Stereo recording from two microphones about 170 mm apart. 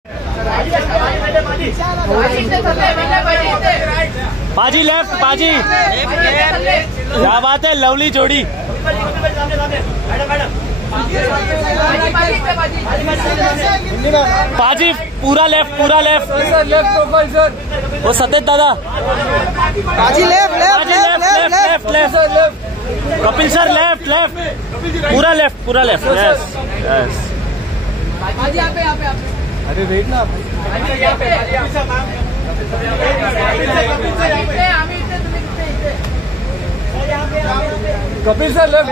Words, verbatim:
पाजी लेफ्ट, पाजी क्या बात है, लवली जोड़ी। पाजी पूरा लेफ्ट, पूरा left sir, left profile sir. वो सतेज दादा, पाजी left left left left left. Kapil sir left left, पूरा लेफ्ट, पूरा लेफ्ट। Yes yes. पाजी यहाँ पे, यहाँ पे, यहाँ पे। अरे वेट ना, यहाँ पे कपिल सर लेफ्ट।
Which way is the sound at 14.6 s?
30° right (ahead or behind).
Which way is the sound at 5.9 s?
60° right (ahead or behind).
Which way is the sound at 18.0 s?
30° right (ahead or behind).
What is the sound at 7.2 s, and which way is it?
A man's voice, 30° right (ahead or behind).